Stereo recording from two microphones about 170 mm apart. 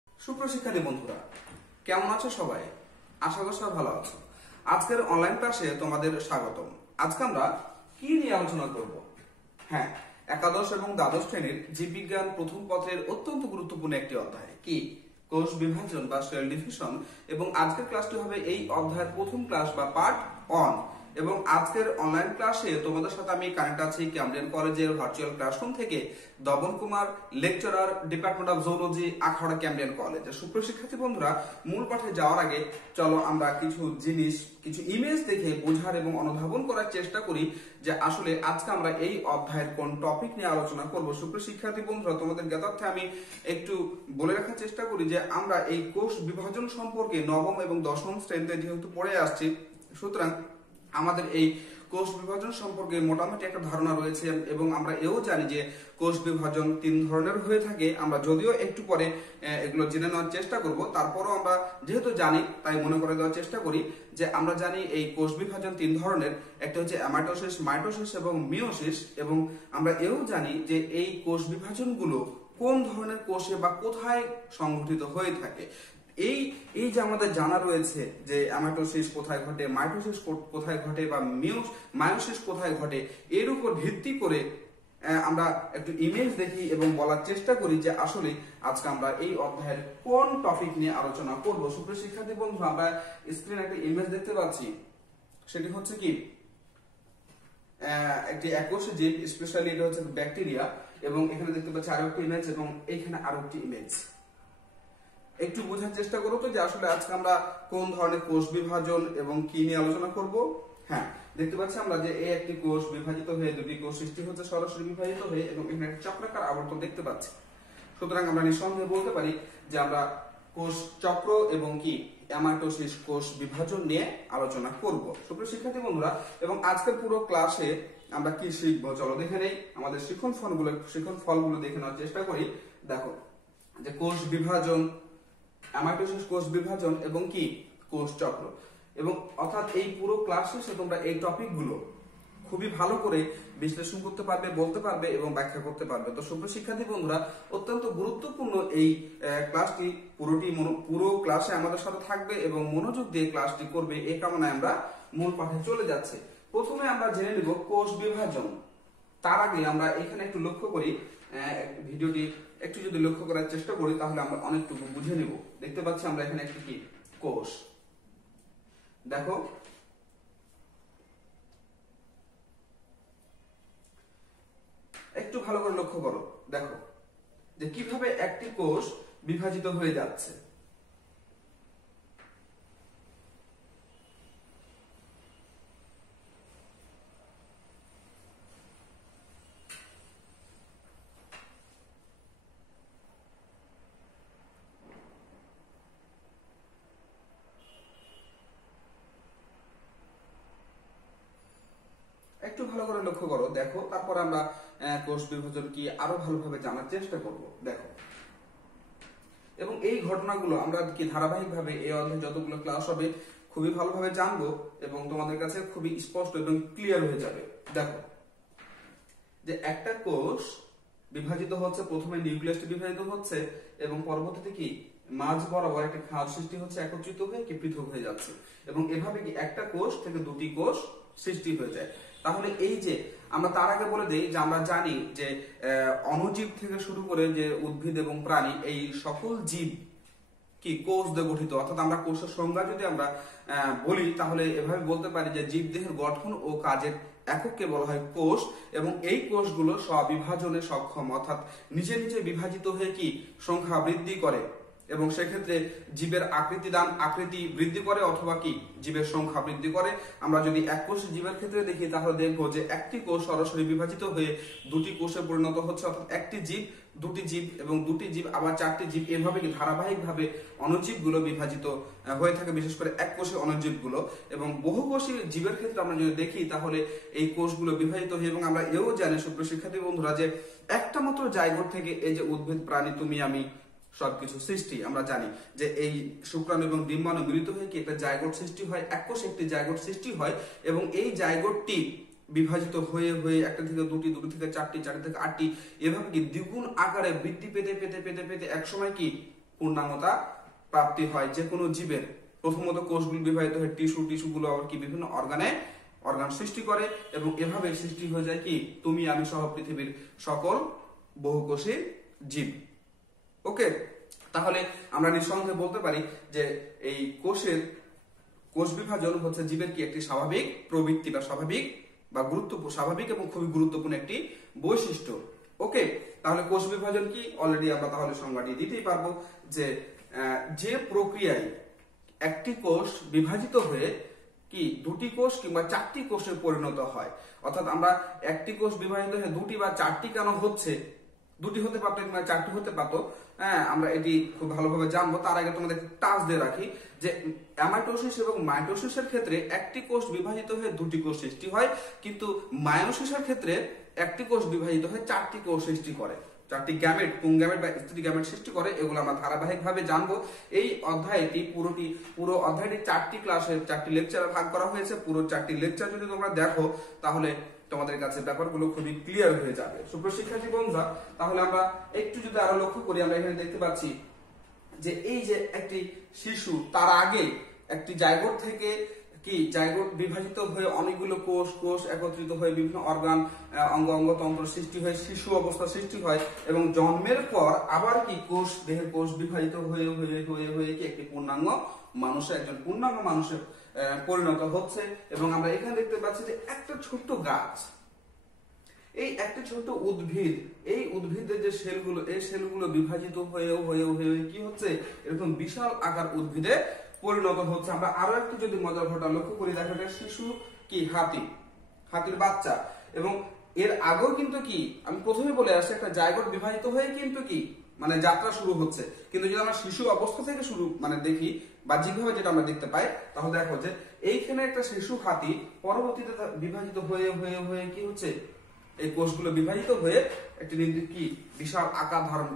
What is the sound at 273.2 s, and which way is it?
A man's voice, centre (ahead or behind).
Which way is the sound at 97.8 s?
20° left (ahead or behind).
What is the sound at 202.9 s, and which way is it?
A man's voice, 20° left (ahead or behind).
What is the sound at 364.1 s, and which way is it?
Speech, 5° left (ahead or behind).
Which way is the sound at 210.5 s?
15° left (ahead or behind).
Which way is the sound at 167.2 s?
10° left (ahead or behind).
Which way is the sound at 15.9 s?
Centre (ahead or behind).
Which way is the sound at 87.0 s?
20° left (ahead or behind).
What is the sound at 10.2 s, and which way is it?
A man's voice, 20° left (ahead or behind).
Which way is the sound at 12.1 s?
Centre (ahead or behind).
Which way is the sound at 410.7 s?
25° left (ahead or behind).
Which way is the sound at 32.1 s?
10° left (ahead or behind).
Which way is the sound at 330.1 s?
10° left (ahead or behind).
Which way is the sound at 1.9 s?
5° left (ahead or behind).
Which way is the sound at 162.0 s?
5° left (ahead or behind).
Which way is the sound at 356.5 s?
10° left (ahead or behind).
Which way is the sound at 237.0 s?
10° left (ahead or behind).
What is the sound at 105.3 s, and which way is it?
Speech, 15° left (ahead or behind).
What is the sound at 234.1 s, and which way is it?
A man's voice, 10° left (ahead or behind).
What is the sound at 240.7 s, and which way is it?
A man's voice, centre (ahead or behind).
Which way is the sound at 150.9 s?
10° left (ahead or behind).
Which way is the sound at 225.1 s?
Centre (ahead or behind).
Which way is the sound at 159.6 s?
10° left (ahead or behind).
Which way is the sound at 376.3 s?
20° left (ahead or behind).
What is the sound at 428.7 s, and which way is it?
A man's voice, 10° left (ahead or behind).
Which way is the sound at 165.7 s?
10° left (ahead or behind).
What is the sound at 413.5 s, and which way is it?
A man's voice, 25° left (ahead or behind).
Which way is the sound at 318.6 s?
10° left (ahead or behind).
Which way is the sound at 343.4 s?
10° left (ahead or behind).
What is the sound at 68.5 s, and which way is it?
A man's voice, 5° left (ahead or behind).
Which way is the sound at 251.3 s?
5° left (ahead or behind).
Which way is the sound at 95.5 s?
30° left (ahead or behind).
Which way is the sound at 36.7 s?
5° left (ahead or behind).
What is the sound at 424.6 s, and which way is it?
A man's voice, 20° left (ahead or behind).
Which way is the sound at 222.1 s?
5° left (ahead or behind).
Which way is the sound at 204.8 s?
25° left (ahead or behind).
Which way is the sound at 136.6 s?
20° left (ahead or behind).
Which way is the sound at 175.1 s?
10° left (ahead or behind).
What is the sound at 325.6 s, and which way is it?
A man's voice, 10° left (ahead or behind).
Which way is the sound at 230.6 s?
10° left (ahead or behind).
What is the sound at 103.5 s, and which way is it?
A man's voice, 15° left (ahead or behind).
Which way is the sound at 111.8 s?
10° left (ahead or behind).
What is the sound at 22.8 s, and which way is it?
A man's voice, centre (ahead or behind).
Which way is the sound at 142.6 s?
10° left (ahead or behind).